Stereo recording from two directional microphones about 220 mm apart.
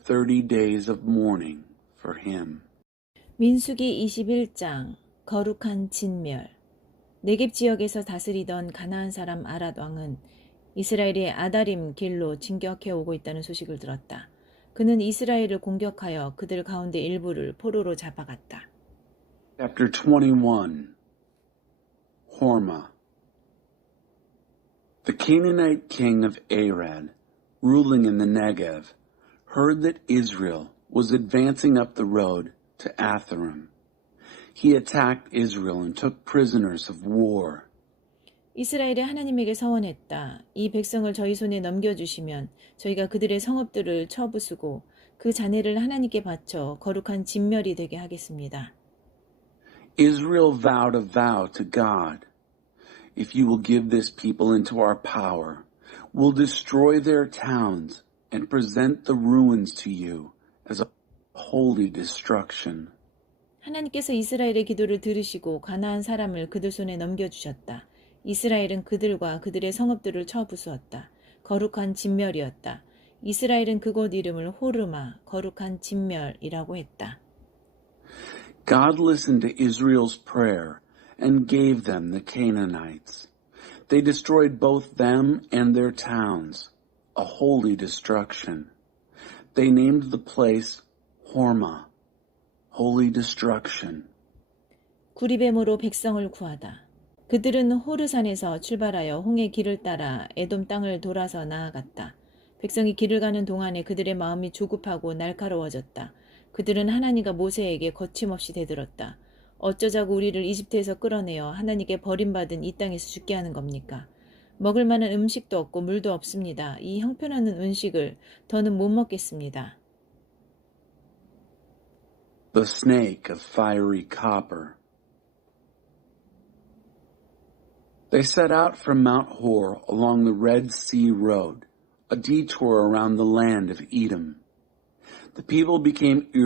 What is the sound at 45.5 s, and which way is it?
A woman's voice, 30° left (ahead or behind).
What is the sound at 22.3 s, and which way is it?
Speech, 50° right (ahead or behind).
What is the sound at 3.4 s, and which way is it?
A woman's voice, 25° left (ahead or behind).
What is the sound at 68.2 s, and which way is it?
Speech, 30° left (ahead or behind).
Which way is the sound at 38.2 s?
30° left (ahead or behind).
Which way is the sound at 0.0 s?
50° right (ahead or behind).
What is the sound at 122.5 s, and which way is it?
Speech, 50° right (ahead or behind).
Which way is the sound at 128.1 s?
50° right (ahead or behind).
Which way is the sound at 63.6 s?
30° left (ahead or behind).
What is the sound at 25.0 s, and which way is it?
A man's voice, 50° right (ahead or behind).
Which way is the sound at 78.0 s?
50° right (ahead or behind).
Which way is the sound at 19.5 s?
50° right (ahead or behind).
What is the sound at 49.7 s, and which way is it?
Speech, 50° right (ahead or behind).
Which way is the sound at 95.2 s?
25° left (ahead or behind).